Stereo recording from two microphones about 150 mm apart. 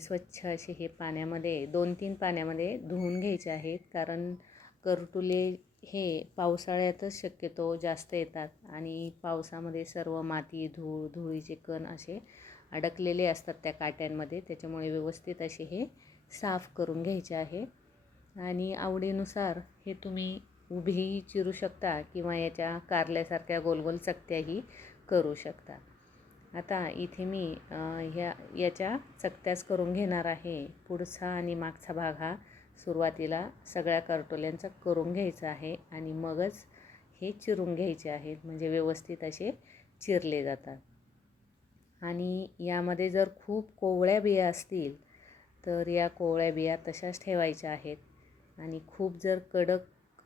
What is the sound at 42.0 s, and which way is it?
A woman's voice, 15° left (ahead or behind).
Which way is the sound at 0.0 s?
20° left (ahead or behind).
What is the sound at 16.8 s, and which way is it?
A woman's voice, 20° left (ahead or behind).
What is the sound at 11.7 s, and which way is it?
A woman's voice, 15° left (ahead or behind).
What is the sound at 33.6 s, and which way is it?
A woman's voice, 15° left (ahead or behind).